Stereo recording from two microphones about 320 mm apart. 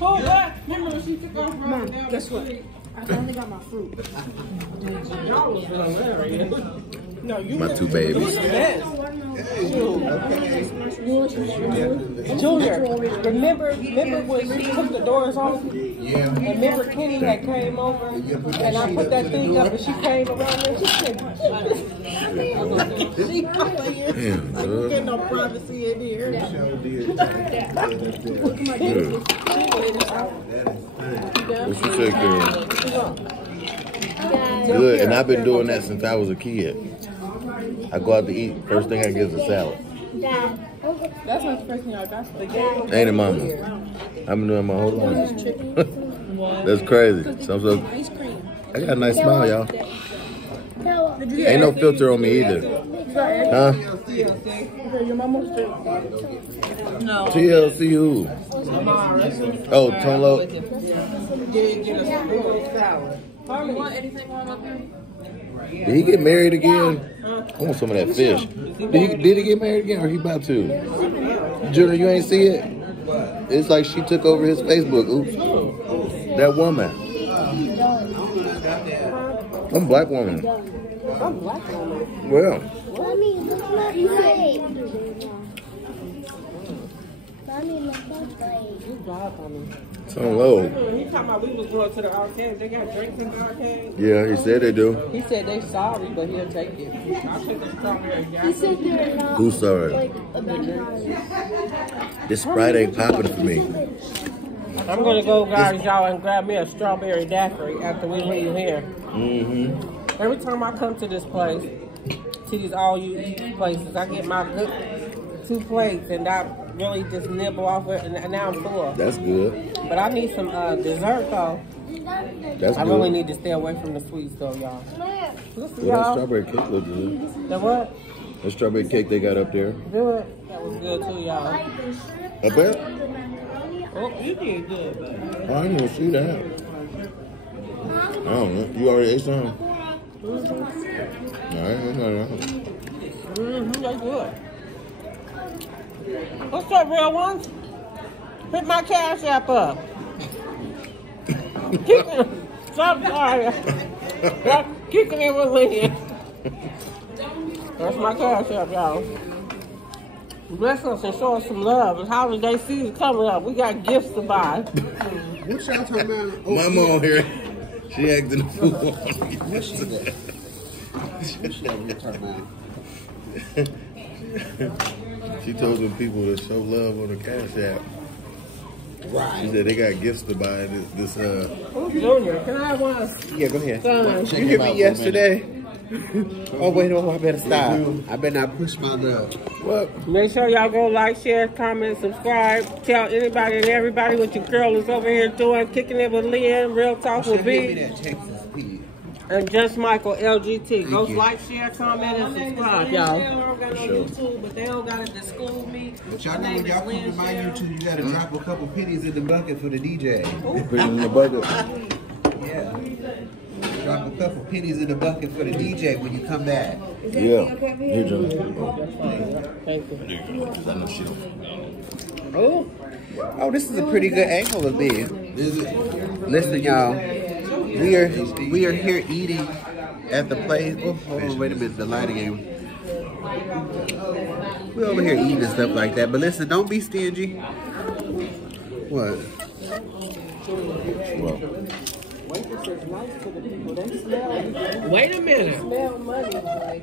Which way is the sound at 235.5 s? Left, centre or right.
Centre.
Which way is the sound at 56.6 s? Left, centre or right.
Right.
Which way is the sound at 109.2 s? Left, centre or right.
Left.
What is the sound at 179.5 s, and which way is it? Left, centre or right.
Speech, left.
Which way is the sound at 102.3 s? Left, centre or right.
Centre.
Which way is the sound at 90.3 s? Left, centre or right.
Centre.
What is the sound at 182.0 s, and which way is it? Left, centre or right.
A woman's voice, centre.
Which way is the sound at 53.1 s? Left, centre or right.
Centre.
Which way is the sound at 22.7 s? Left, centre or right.
Centre.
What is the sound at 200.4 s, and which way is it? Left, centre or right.
Speech, left.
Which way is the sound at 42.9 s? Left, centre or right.
Centre.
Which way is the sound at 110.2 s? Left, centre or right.
Centre.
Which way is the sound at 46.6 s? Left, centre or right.
Centre.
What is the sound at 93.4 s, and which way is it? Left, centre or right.
A woman's voice, right.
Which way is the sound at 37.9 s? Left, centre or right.
Centre.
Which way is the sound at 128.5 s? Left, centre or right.
Centre.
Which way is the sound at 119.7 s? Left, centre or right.
Centre.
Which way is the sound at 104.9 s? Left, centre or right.
Centre.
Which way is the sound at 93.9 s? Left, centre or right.
Centre.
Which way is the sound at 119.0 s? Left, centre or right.
Centre.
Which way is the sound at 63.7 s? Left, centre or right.
Centre.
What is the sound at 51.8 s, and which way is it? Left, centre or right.
A man's voice, centre.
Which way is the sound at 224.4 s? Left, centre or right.
Centre.